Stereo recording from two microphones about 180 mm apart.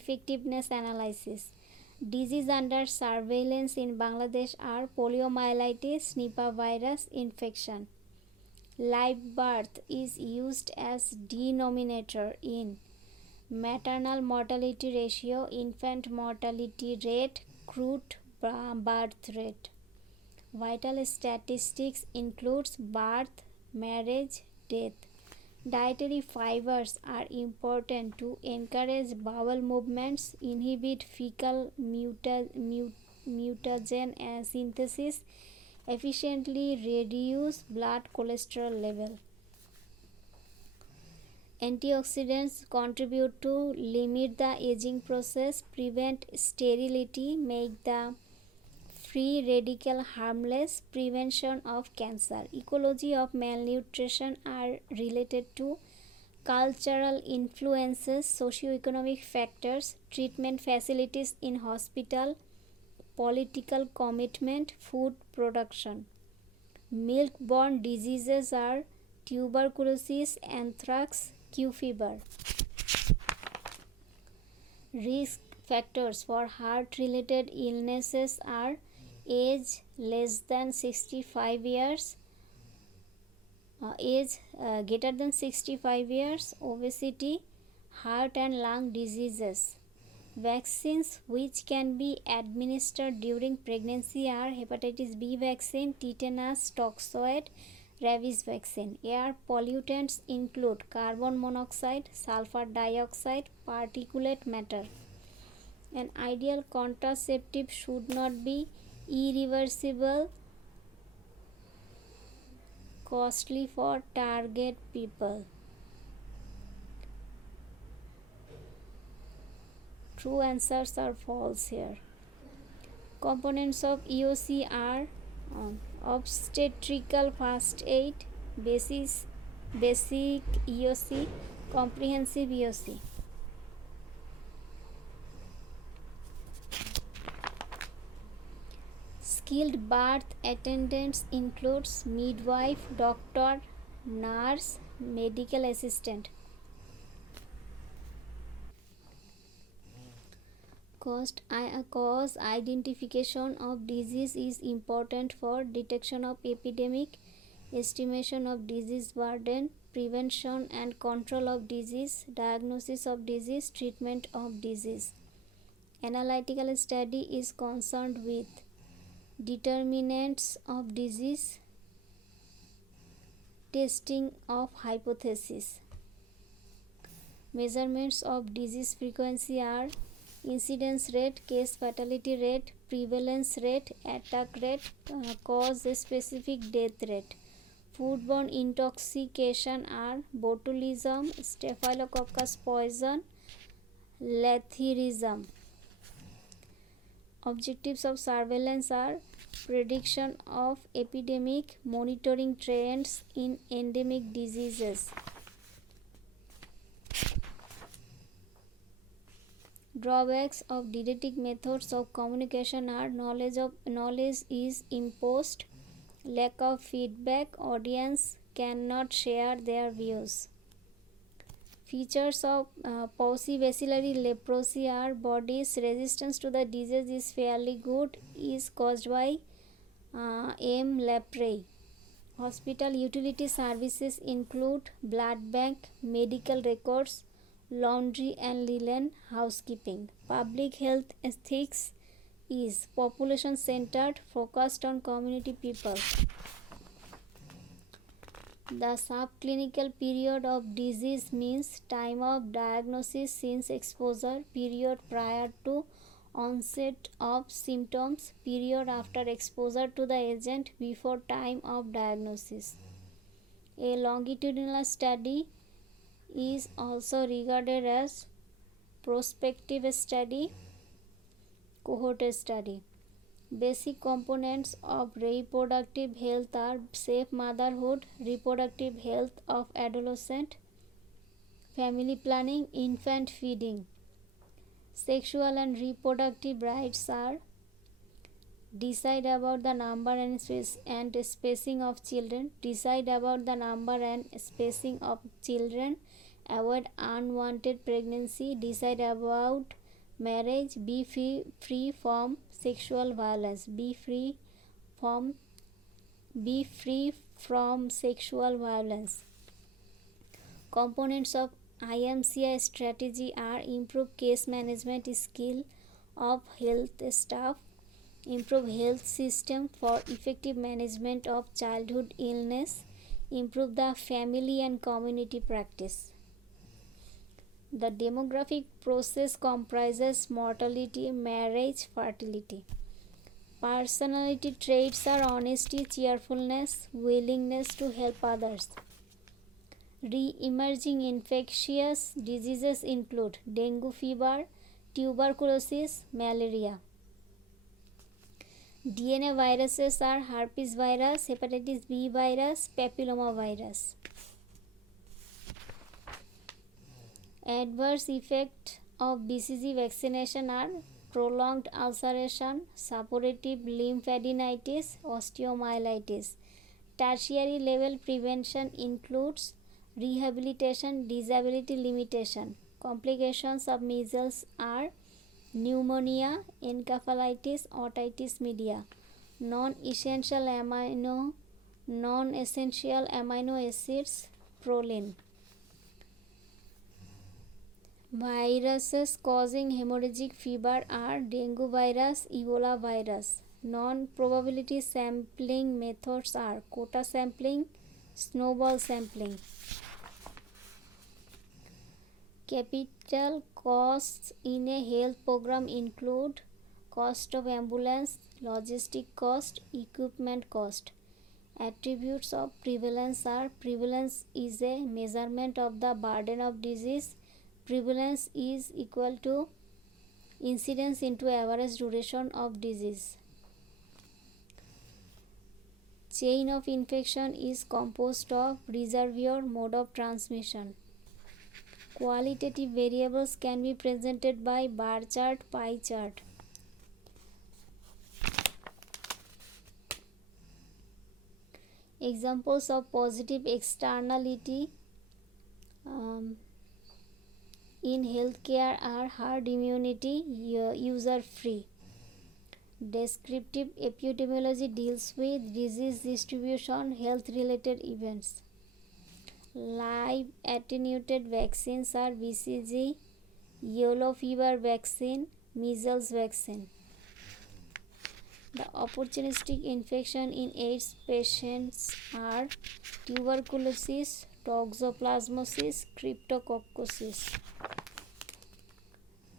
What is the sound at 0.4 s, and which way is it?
A woman's voice, 35° right (ahead or behind).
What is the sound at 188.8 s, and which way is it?
A woman's voice, 30° right (ahead or behind).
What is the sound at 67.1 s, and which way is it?
Speech, 40° right (ahead or behind).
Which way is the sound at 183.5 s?
45° right (ahead or behind).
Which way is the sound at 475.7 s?
50° right (ahead or behind).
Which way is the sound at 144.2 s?
45° right (ahead or behind).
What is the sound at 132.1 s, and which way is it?
Speech, 40° right (ahead or behind).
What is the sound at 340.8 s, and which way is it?
A woman's voice, 50° right (ahead or behind).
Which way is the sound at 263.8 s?
50° right (ahead or behind).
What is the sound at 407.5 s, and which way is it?
A woman's voice, 40° right (ahead or behind).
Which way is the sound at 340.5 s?
40° right (ahead or behind).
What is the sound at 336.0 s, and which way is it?
A woman's voice, 45° right (ahead or behind).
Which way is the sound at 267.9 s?
35° right (ahead or behind).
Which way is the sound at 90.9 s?
35° right (ahead or behind).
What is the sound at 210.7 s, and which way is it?
A woman's voice, 55° right (ahead or behind).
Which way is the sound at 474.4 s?
45° right (ahead or behind).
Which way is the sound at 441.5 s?
45° right (ahead or behind).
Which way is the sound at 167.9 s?
45° right (ahead or behind).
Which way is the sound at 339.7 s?
45° right (ahead or behind).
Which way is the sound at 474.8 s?
55° right (ahead or behind).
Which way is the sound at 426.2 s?
55° right (ahead or behind).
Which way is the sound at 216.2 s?
50° right (ahead or behind).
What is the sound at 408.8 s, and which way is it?
Speech, 60° right (ahead or behind).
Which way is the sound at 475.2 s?
30° right (ahead or behind).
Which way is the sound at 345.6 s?
50° right (ahead or behind).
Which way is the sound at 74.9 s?
45° right (ahead or behind).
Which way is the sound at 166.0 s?
50° right (ahead or behind).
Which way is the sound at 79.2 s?
55° right (ahead or behind).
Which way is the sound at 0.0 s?
50° right (ahead or behind).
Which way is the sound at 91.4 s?
50° right (ahead or behind).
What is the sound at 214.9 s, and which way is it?
Speech, 45° right (ahead or behind).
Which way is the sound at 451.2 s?
45° right (ahead or behind).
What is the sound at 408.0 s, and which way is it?
Speech, 35° right (ahead or behind).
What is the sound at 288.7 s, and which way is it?
A woman's voice, 40° right (ahead or behind).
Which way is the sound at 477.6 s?
10° right (ahead or behind).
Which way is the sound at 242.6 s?
40° right (ahead or behind).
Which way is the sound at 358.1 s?
50° right (ahead or behind).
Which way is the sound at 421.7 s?
40° right (ahead or behind).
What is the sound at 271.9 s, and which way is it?
A woman's voice, 40° right (ahead or behind).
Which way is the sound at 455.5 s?
40° right (ahead or behind).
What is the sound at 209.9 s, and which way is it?
A woman's voice, 55° right (ahead or behind).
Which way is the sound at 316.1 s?
35° right (ahead or behind).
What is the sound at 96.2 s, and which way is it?
A woman's voice, 45° right (ahead or behind).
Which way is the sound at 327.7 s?
40° right (ahead or behind).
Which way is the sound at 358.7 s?
30° right (ahead or behind).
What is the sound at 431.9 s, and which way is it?
Speech, 50° right (ahead or behind).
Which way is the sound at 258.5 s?
50° right (ahead or behind).